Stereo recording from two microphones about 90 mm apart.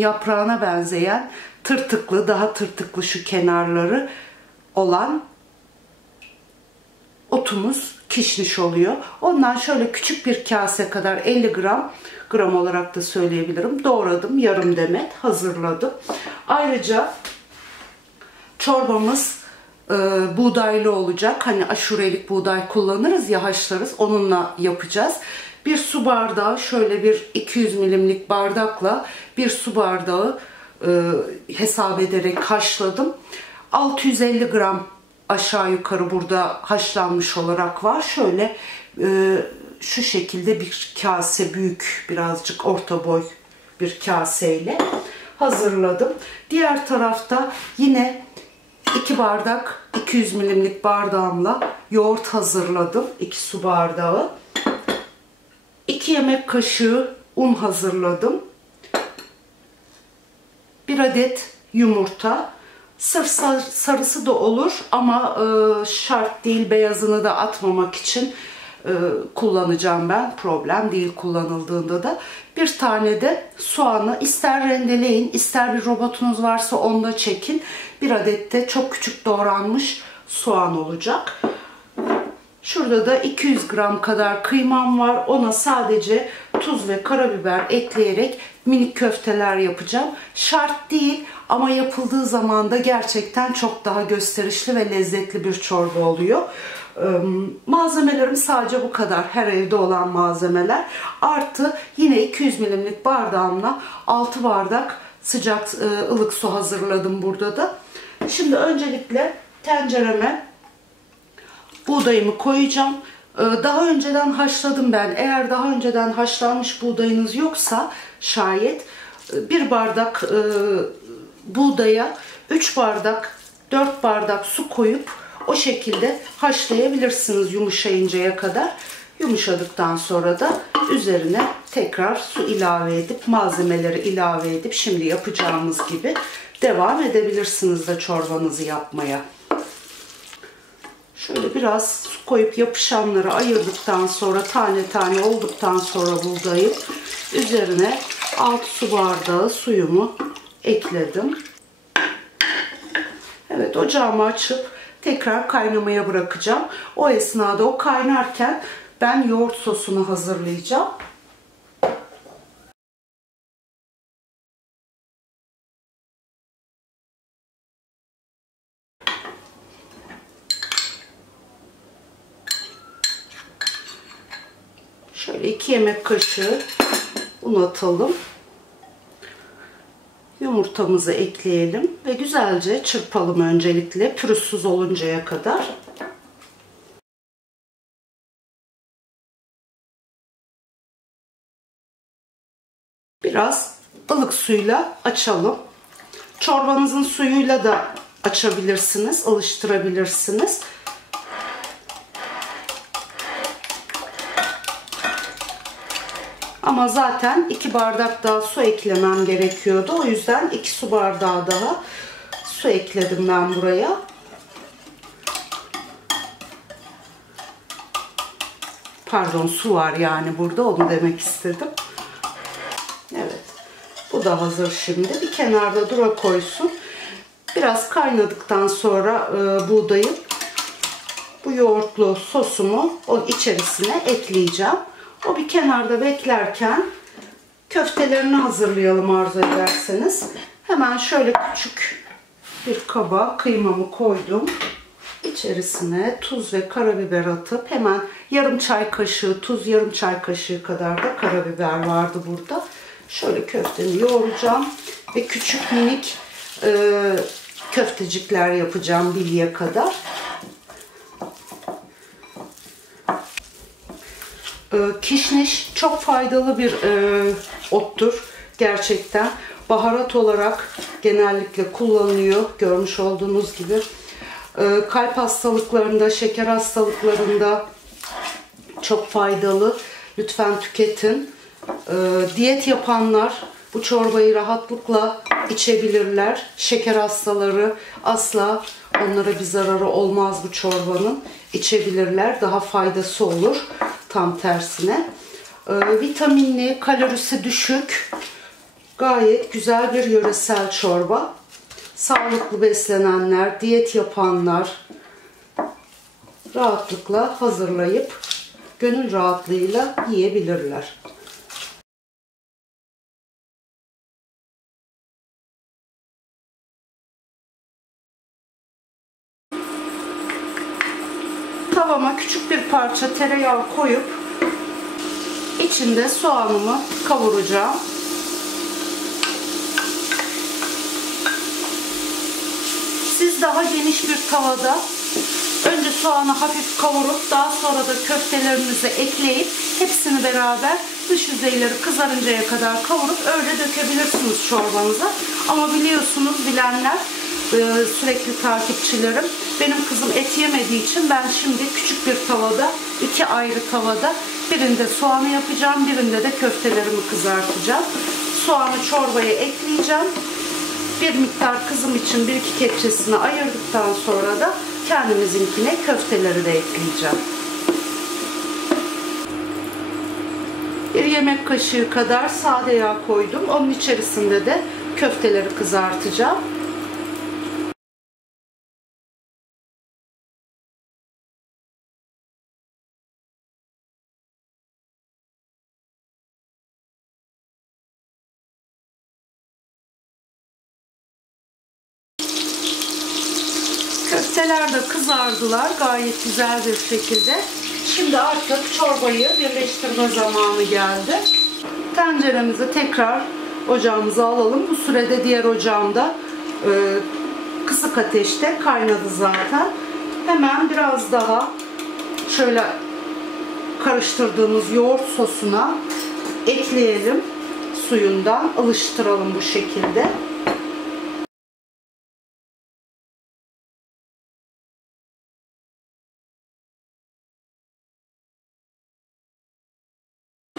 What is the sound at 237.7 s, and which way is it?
A woman's voice, centre (ahead or behind).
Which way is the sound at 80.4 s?
10° right (ahead or behind).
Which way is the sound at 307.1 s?
5° right (ahead or behind).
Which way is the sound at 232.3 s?
10° right (ahead or behind).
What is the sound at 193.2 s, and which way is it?
Speech, 15° right (ahead or behind).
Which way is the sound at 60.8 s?
20° right (ahead or behind).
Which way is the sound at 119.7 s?
15° right (ahead or behind).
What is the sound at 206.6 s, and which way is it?
Speech, 10° right (ahead or behind).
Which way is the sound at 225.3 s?
10° right (ahead or behind).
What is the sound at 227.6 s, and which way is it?
Speech, 15° right (ahead or behind).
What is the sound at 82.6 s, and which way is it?
Speech, 15° right (ahead or behind).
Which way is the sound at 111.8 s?
15° right (ahead or behind).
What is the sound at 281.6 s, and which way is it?
Stir, centre (ahead or behind).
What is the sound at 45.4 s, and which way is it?
Speech, 10° right (ahead or behind).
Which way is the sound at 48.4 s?
25° right (ahead or behind).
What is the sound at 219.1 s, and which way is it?
Speech, 20° right (ahead or behind).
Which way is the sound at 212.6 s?
5° right (ahead or behind).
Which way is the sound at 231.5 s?
10° right (ahead or behind).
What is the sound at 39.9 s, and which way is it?
Speech, 30° right (ahead or behind).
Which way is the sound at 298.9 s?
5° right (ahead or behind).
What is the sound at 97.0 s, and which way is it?
Speech, 15° right (ahead or behind).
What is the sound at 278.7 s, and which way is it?
Speech, 5° right (ahead or behind).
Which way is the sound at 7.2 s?
20° right (ahead or behind).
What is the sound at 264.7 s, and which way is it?
Speech, 10° right (ahead or behind).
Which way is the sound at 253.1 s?
5° right (ahead or behind).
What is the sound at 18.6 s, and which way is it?
A woman's voice, 20° right (ahead or behind).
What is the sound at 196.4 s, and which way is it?
Speech, 15° right (ahead or behind).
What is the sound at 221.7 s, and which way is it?
Dishes, centre (ahead or behind).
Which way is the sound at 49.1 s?
20° right (ahead or behind).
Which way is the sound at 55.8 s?
15° right (ahead or behind).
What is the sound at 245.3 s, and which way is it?
Speech, 10° right (ahead or behind).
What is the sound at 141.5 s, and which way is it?
Speech, 15° right (ahead or behind).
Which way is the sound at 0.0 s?
25° right (ahead or behind).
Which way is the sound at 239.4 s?
Centre (ahead or behind).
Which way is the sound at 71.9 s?
15° right (ahead or behind).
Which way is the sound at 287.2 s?
10° right (ahead or behind).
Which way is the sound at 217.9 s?
Centre (ahead or behind).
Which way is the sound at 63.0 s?
Centre (ahead or behind).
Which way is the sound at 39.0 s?
30° right (ahead or behind).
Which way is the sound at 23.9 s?
15° right (ahead or behind).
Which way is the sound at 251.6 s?
5° right (ahead or behind).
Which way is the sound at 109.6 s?
10° right (ahead or behind).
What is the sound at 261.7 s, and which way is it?
Dishes, 5° left (ahead or behind).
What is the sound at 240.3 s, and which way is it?
Speech, 15° right (ahead or behind).